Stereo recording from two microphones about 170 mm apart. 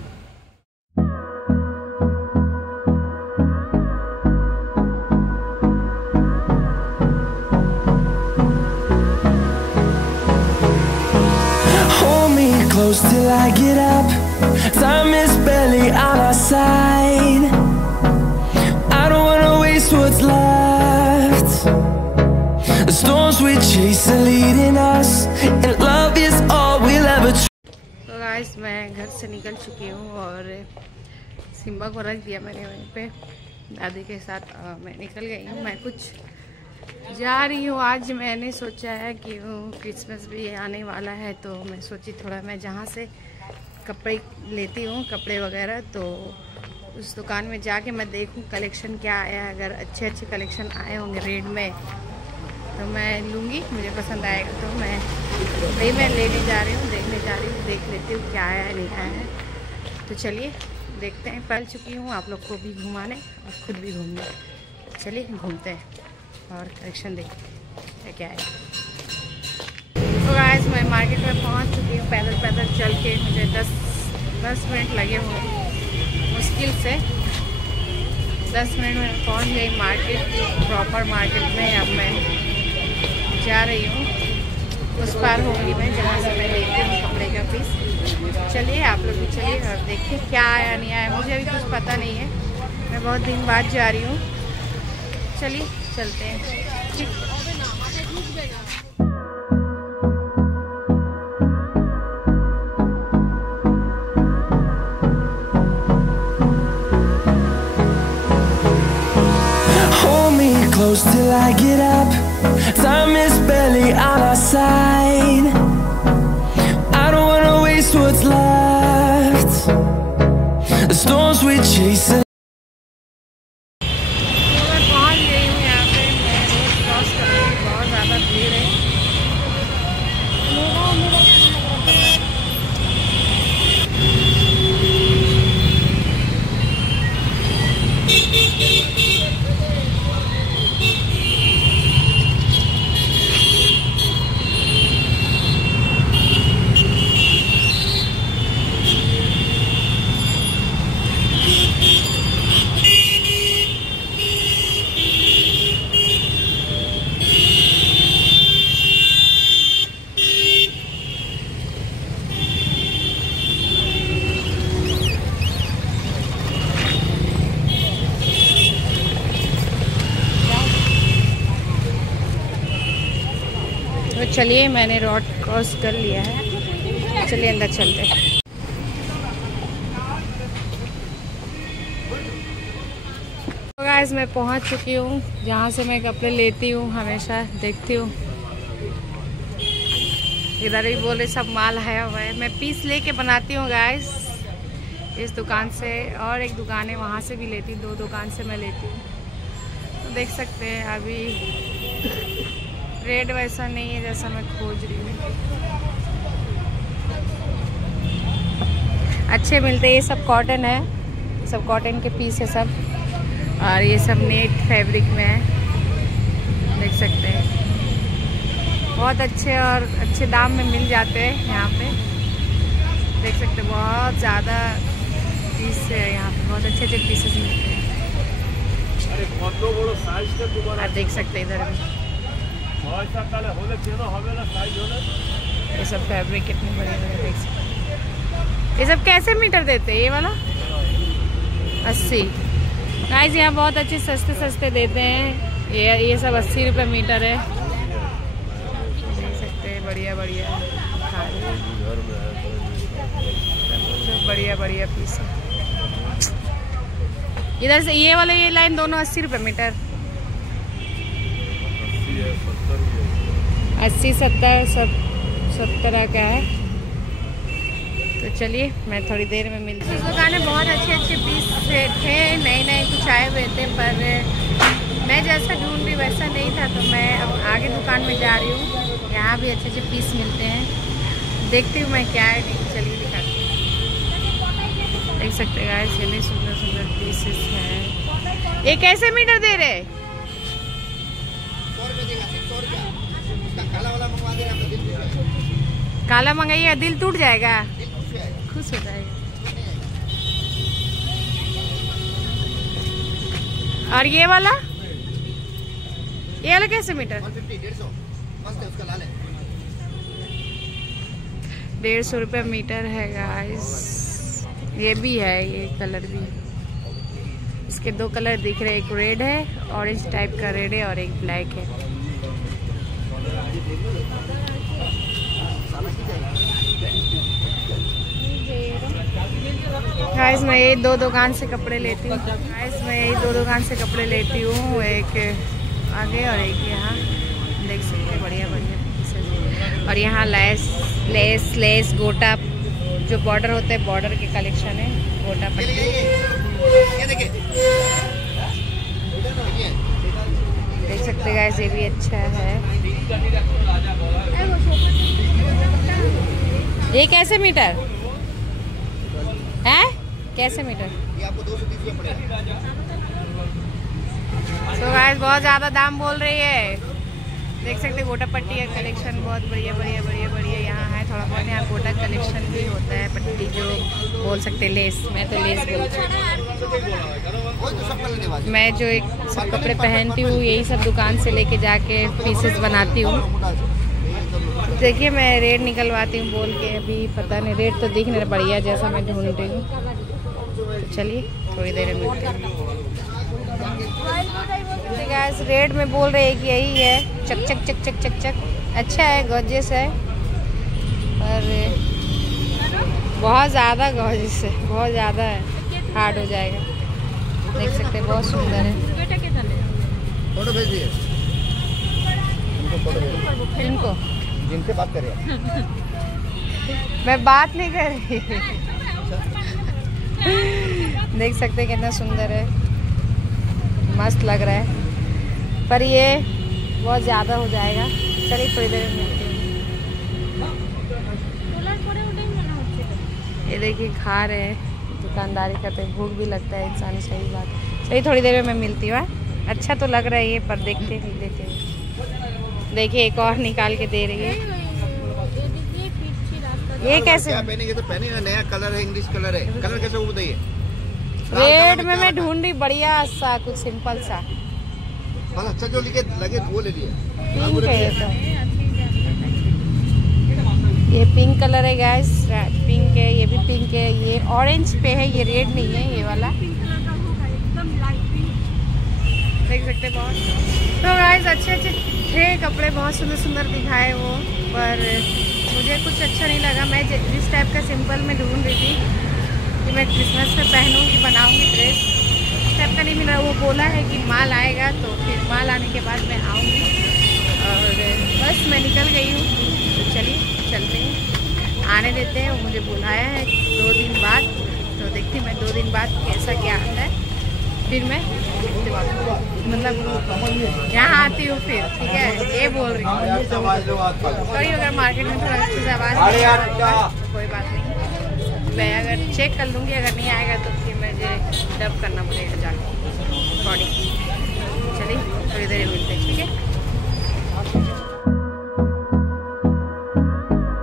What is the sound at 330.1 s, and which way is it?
Speech, 10° left (ahead or behind).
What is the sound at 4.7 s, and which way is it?
Music, centre (ahead or behind).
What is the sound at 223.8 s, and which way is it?
Speech, centre (ahead or behind).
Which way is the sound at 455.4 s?
20° left (ahead or behind).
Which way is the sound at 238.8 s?
10° left (ahead or behind).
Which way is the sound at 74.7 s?
5° left (ahead or behind).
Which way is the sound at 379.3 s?
20° left (ahead or behind).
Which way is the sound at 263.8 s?
45° left (ahead or behind).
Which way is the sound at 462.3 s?
5° left (ahead or behind).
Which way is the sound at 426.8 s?
15° left (ahead or behind).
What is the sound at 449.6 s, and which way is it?
A man's voice, 10° left (ahead or behind).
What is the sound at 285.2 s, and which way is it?
Speech, 5° left (ahead or behind).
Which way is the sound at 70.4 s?
5° left (ahead or behind).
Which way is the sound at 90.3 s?
Centre (ahead or behind).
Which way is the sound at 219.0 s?
10° left (ahead or behind).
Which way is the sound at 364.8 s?
10° left (ahead or behind).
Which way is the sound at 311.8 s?
5° left (ahead or behind).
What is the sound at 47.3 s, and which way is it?
A woman's voice, 5° left (ahead or behind).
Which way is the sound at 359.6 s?
25° left (ahead or behind).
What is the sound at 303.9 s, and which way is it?
Speech, 10° left (ahead or behind).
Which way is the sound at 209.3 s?
15° left (ahead or behind).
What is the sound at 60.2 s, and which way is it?
A woman's voice, centre (ahead or behind).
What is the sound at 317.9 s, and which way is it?
Speech, 10° left (ahead or behind).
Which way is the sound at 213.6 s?
20° left (ahead or behind).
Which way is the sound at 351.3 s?
5° left (ahead or behind).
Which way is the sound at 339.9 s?
Centre (ahead or behind).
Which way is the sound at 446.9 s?
10° left (ahead or behind).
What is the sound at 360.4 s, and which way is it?
Speech, 25° left (ahead or behind).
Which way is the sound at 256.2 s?
15° left (ahead or behind).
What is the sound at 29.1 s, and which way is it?
A woman's voice, 5° left (ahead or behind).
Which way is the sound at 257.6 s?
25° left (ahead or behind).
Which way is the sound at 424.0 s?
5° left (ahead or behind).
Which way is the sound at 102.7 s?
Centre (ahead or behind).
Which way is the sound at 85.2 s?
Centre (ahead or behind).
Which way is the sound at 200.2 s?
5° right (ahead or behind).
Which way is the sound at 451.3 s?
20° left (ahead or behind).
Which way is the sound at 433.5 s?
10° left (ahead or behind).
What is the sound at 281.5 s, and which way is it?
Speech, 10° left (ahead or behind).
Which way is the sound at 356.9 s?
25° left (ahead or behind).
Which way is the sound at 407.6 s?
Centre (ahead or behind).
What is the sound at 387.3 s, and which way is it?
Speech, 10° right (ahead or behind).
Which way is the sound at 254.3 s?
10° left (ahead or behind).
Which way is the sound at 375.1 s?
35° left (ahead or behind).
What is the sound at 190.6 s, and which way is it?
Speech, 10° left (ahead or behind).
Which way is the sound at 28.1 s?
5° left (ahead or behind).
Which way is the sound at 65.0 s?
10° left (ahead or behind).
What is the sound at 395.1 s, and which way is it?
Speech, 5° left (ahead or behind).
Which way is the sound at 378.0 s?
Centre (ahead or behind).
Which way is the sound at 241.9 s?
20° left (ahead or behind).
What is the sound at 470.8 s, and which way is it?
Speech, 5° left (ahead or behind).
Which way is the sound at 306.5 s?
5° right (ahead or behind).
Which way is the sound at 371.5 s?
5° left (ahead or behind).